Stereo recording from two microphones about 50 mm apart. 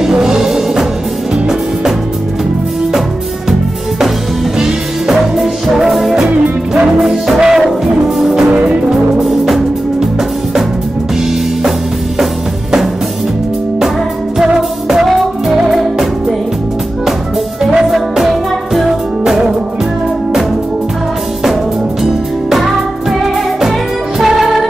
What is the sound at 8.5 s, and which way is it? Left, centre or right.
Music, right.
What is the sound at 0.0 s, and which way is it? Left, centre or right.
Music, centre.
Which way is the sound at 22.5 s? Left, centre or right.
Centre.